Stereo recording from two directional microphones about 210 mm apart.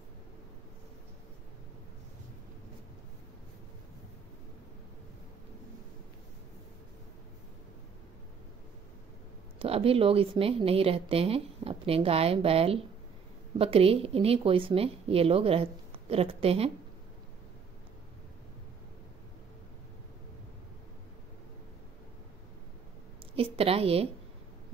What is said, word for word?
तो अभी लोग इसमें नहीं रहते हैं, अपने गाय बैल बकरी इन्हीं को इसमें ये लोग रह, रखते हैं। इस तरह ये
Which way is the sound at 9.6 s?
25° right (ahead or behind).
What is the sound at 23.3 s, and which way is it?
A woman's voice, 25° right (ahead or behind).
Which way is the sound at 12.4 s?
25° right (ahead or behind).